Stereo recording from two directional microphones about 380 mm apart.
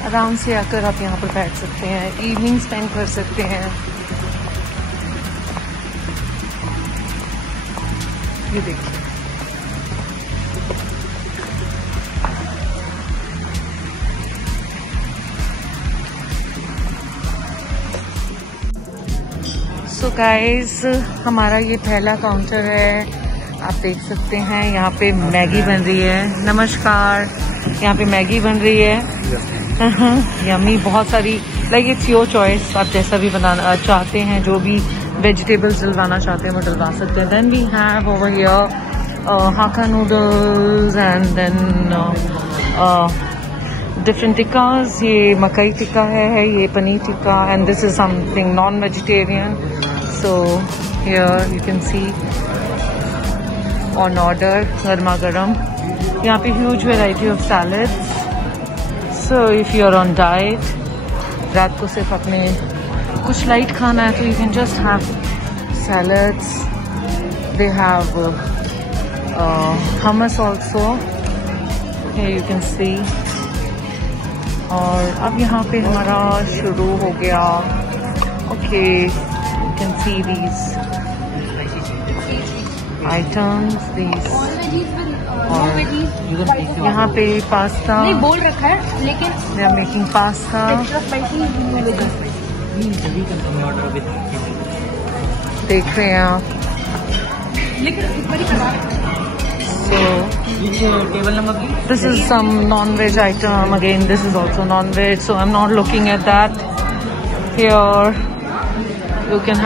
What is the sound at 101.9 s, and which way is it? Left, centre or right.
Speech, centre.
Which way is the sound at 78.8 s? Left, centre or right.
Centre.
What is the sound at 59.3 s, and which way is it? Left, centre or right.
Speech, centre.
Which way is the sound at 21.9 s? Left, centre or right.
Centre.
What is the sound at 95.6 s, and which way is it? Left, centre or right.
Speech, centre.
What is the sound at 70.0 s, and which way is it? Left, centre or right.
Speech, centre.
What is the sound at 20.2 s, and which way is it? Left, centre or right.
Speech, centre.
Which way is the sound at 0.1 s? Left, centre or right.
Centre.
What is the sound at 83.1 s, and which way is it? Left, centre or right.
A woman's voice, centre.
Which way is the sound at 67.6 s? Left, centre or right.
Centre.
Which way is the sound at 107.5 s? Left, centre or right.
Centre.